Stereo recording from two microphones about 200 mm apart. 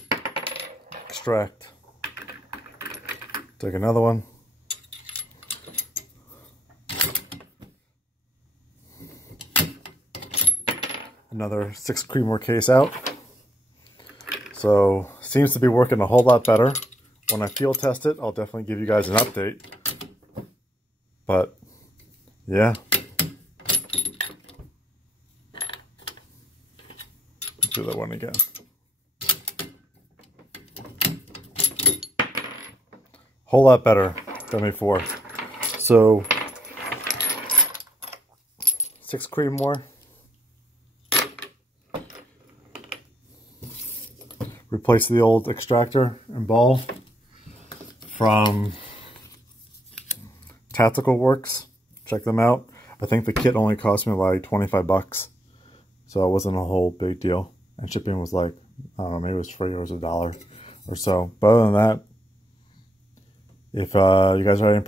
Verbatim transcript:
extract. Take another one. Another six Creedmoor case out. So seems to be working a whole lot better. When I field test it, I'll definitely give you guys an update. But yeah. Let's do that one again. Whole lot better than before. So six Creedmoor. Replace the old extractor and ball from Tactical Works. Check them out. I think the kit only cost me like twenty-five bucks. So it wasn't a whole big deal. And shipping was like, I don't know, maybe it was free or it was a dollar or so. But other than that, if uh, you guys are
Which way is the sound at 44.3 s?
15° left (ahead or behind).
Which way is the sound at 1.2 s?
20° left (ahead or behind).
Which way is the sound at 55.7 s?
30° left (ahead or behind).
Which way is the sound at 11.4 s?
5° left (ahead or behind).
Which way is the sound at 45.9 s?
30° left (ahead or behind).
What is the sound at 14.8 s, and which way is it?
Speech, 10° left (ahead or behind).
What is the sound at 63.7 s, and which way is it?
Speech, 25° left (ahead or behind).